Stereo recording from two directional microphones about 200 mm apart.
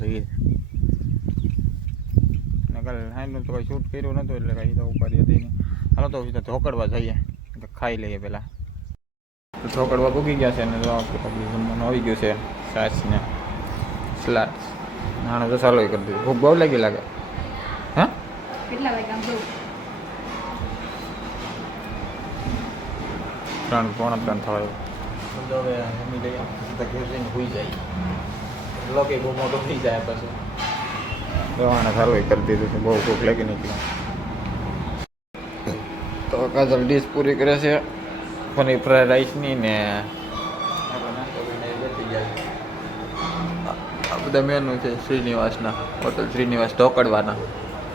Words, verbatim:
નકલ હાઈનું તો કંઈ શૂટ કર્યું નહોતું એટલે કાંઈ તો ઉપર હતી નહીં. હાલો તો સીધા ધોકડવા જઈએ ખાઈ લઈએ પહેલાં. તો ધોકડવા ભૂગી ગયા છે અને જમવાનું આવી ગયું છે છાશ ને સલાડ. નાનો તો ચાલો કરી દીધું. ભૂખ બહુ લાગી લાગે. હા કેટલા વાગ્યા? ત્રણ પોણા ત્રણ થવાય. તો હવે જમી લઈએ સીધા ઘેર જઈને હોઈ જાય. લોકે બહુ મોટો થઈ જાય પછી દવાના સારું કરી દીધું છે. બહુ ભૂખ લાગી નીકળી. તો કાજલ ડીશ પૂરી કરે છે પનીર ફ્રાઈડ રાઈસની ને આ બધા મેનુ છે શ્રીનિવાસના, હોટલ શ્રીનિવાસ ઢોકળવાના.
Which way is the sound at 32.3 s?
5° right (ahead or behind).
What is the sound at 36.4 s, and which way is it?
Speech, centre (ahead or behind).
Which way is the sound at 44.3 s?
Centre (ahead or behind).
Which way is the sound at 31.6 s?
30° right (ahead or behind).